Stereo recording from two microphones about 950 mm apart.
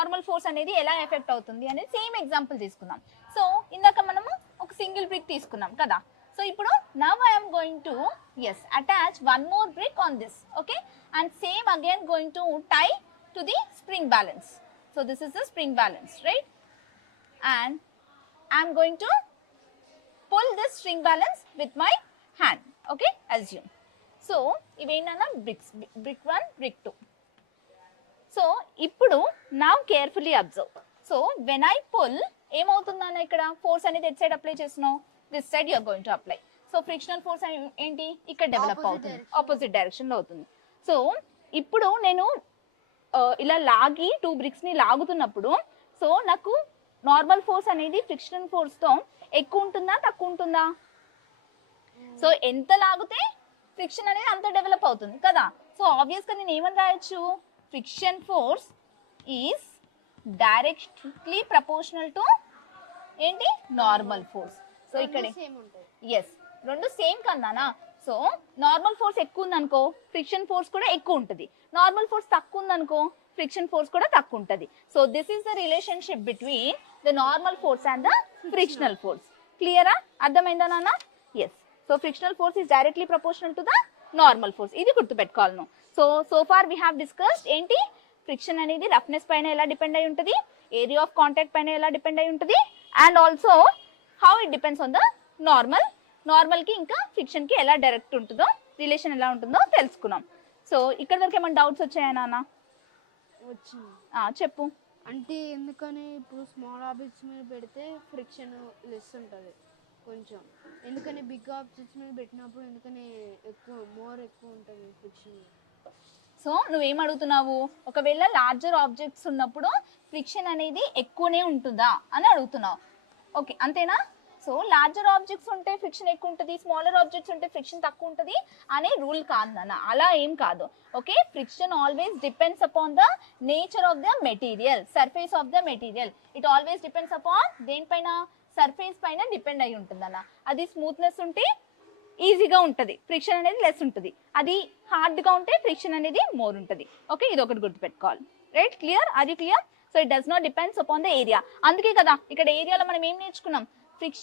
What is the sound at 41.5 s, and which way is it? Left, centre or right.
A woman's voice, left.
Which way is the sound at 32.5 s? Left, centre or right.
Left.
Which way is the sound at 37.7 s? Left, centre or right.
Left.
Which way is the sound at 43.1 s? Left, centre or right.
Left.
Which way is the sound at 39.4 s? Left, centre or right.
Left.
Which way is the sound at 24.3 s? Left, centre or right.
Left.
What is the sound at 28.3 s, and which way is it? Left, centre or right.
A woman's voice, left.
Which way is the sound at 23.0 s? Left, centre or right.
Left.